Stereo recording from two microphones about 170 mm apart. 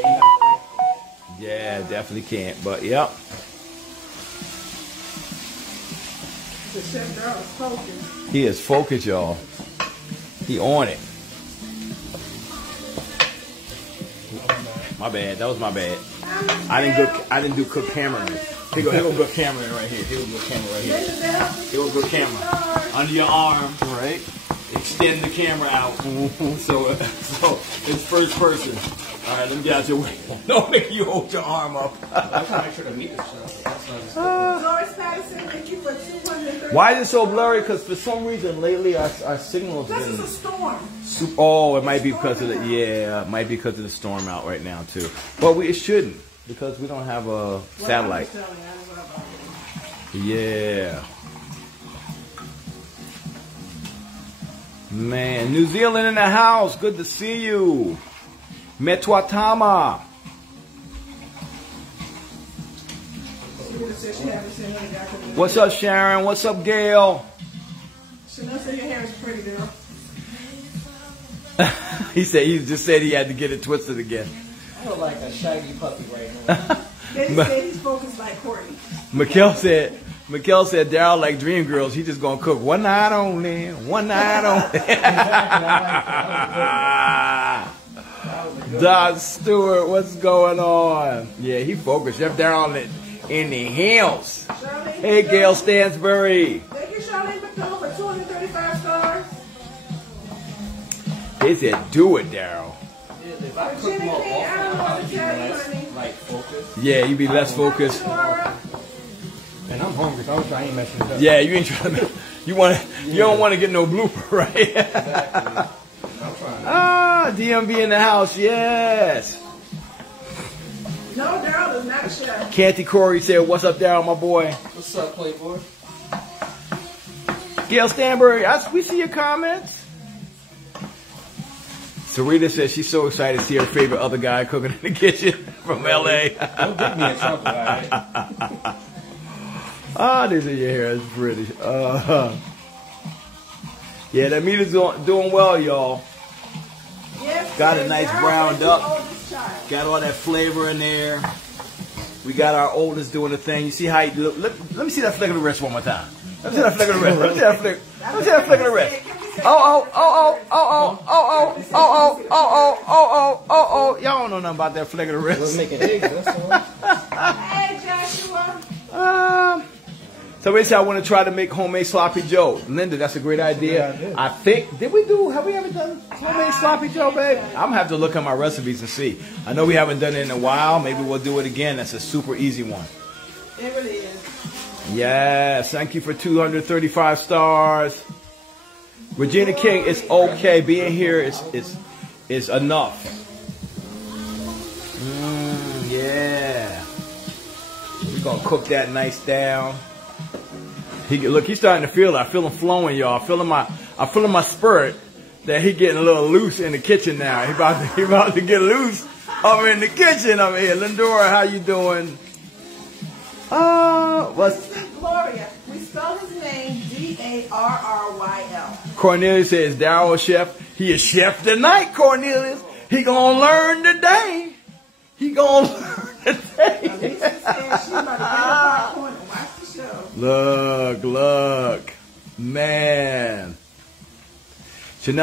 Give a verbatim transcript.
Yeah, definitely can't. But yep. The chef girl is focused. He is focused, y'all. He on it. My bad. That was my bad. I didn't go. I didn't do cook cameraman. Here go. Here go good cameraman right here. Here go good camera right here. Here go good camera under your arm. Right. Extend the camera out. Mm-hmm. So, so it's first person. All right. Let me get out your way. Don't make you hold your arm up. I'm trying to make sure the meat is shut. Doris Patterson, thank you for two hundred thirty. Why is it so blurry? Because for some reason lately our our signals. This is a storm. Super, oh, it might be because of the yeah, it might be because of the storm out right now too. But we it shouldn't because we don't have a satellite. Yeah. Man, New Zealand in the house. Good to see you. Metuatama. What's up, Sharon? What's up, Gail? Chanel said your hair is pretty, girl. he said he just said he had to get it twisted again. I look like a shaggy puppy right now. They say he's focused like Courtney. Mikkel said, Mikkel said Daryl like Dream Girls. He just gonna cook one night only, one night only. Doc Stewart, what's going on? Yeah, he focused. Chef Daryl in the hills. Charlene hey, Gail Stansbury. Thank you, Charlene McDowell, for two hundred thirty-five stars. They said, do it, Daryl. Yeah, if I cook more often, I'll be less like, focused. Yeah, you be less focused. And I'm hungry, so I ain't messing it up. Yeah, you ain't trying to. You want to. Yeah. You don't want to get no blooper, right? Exactly. I'm trying. Ah, D M V in the house, yes. No, Daryl is not a chef. Canty Corey said, "What's up, Daryl, my boy?" What's up, Playboy? Gail Stanbury, I, we see your comments. Sarita says she's so excited to see her favorite other guy cooking in the kitchen from L A. Don't get me in trouble, all right? Ah, this is your hair. It's pretty. Uh, yeah, that meat is doing, doing well, y'all. Yes, got it nice browned up. Got all that flavor in there. We got our oldest doing the thing. You see how he look? Let, let me see that flick of the wrist one more time. Let me see that flick of the wrist. Let me see that flick. Let me see that flick of the wrist. Oh, oh, oh, oh, oh, oh, oh, oh, oh, oh, oh, oh, oh, oh. Y'all don't know nothing about that flick of the wrist. We're making eggs, that's all. Hey, Joshua. Um, so basically, I want to try to make homemade sloppy joe. Linda, that's a great idea. Good idea. I think, did we do, have we ever done homemade sloppy joe, babe? I'm going to have to look at my recipes and see. I know we haven't done it in a while. Maybe we'll do it again. That's a super easy one. It really is. Yes, thank you for two hundred thirty-five stars. Regina King, it's okay. Being here is is is enough. Mm, yeah. We're gonna cook that nice down. He look, he's starting to feel it. I feel him flowing, y'all. I feeling my I feeling my spirit that he getting a little loose in the kitchen now. He about to he about to get loose over in the kitchen over here. Lindora, how you doing? Uh, what's Gloria? We spell his name D A R R Y L. Cornelius says, Daryl chef. He is chef tonight, Cornelius. He gonna learn today. He gonna learn today. Lisa says she about to get up corner. Watch the show. Look, look, man.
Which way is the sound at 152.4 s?
15° left (ahead or behind).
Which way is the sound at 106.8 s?
5° left (ahead or behind).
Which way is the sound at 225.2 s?
Centre (ahead or behind).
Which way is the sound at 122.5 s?
10° left (ahead or behind).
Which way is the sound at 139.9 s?
10° left (ahead or behind).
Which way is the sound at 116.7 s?
15° left (ahead or behind).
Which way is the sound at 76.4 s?
5° left (ahead or behind).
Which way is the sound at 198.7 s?
15° left (ahead or behind).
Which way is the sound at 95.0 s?
10° left (ahead or behind).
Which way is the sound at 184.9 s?
10° left (ahead or behind).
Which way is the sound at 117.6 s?
10° left (ahead or behind).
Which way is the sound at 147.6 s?
15° left (ahead or behind).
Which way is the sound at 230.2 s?
15° left (ahead or behind).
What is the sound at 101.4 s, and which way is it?
A man's voice, 10° left (ahead or behind).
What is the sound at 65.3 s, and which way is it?
Speech, 10° left (ahead or behind).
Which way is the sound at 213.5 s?
15° left (ahead or behind).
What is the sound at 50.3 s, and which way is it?
Speech, 5° left (ahead or behind).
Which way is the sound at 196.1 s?
15° left (ahead or behind).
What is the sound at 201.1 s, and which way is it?
Speech, 10° left (ahead or behind).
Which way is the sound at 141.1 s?
15° left (ahead or behind).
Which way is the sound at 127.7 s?
10° left (ahead or behind).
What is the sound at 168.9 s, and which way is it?
Speech, 10° left (ahead or behind).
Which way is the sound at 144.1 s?
15° left (ahead or behind).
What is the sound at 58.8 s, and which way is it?
Speech, 10° left (ahead or behind).